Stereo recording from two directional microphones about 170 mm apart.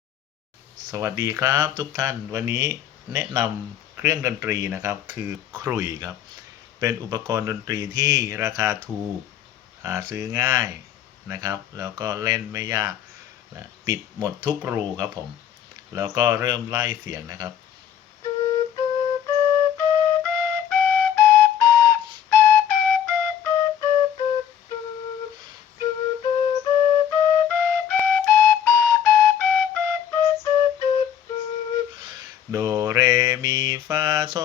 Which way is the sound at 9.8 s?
15° right (ahead or behind).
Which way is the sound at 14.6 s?
10° right (ahead or behind).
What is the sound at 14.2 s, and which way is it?
Speech, 20° right (ahead or behind).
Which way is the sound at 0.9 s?
20° right (ahead or behind).